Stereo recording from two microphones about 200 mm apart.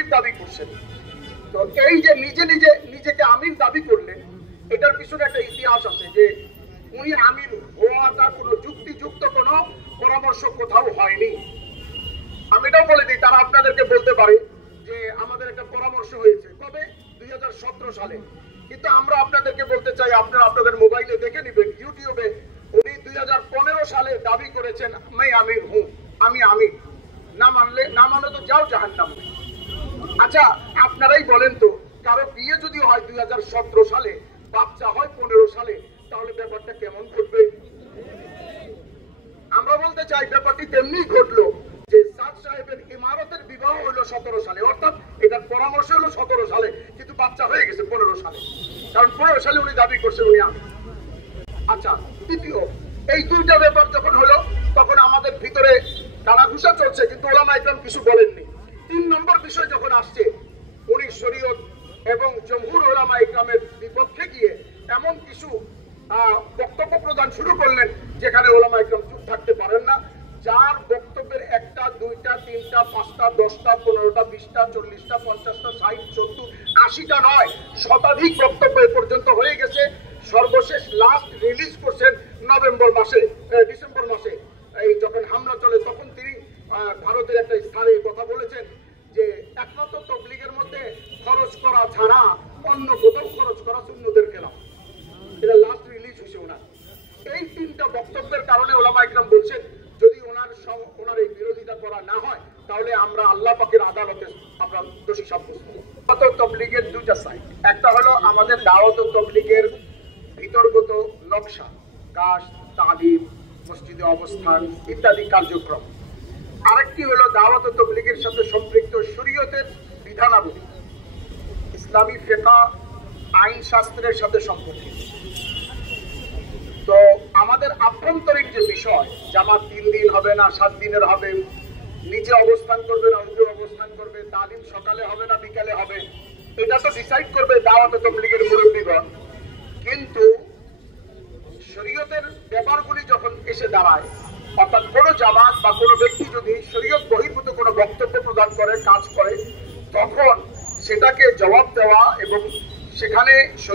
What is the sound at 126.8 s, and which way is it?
Speech, 55° right (ahead or behind).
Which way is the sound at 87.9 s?
55° right (ahead or behind).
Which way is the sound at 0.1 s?
55° right (ahead or behind).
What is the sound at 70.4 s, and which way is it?
A man's voice, 55° right (ahead or behind).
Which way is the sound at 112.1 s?
55° right (ahead or behind).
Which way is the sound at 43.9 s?
55° right (ahead or behind).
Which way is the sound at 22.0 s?
55° right (ahead or behind).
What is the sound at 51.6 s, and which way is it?
A man's voice, 55° right (ahead or behind).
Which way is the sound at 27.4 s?
55° right (ahead or behind).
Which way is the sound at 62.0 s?
55° right (ahead or behind).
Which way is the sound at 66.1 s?
55° right (ahead or behind).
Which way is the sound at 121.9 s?
55° right (ahead or behind).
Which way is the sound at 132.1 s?
55° right (ahead or behind).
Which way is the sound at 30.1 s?
55° right (ahead or behind).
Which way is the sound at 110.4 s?
55° right (ahead or behind).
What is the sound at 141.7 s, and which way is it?
A man's voice, 55° right (ahead or behind).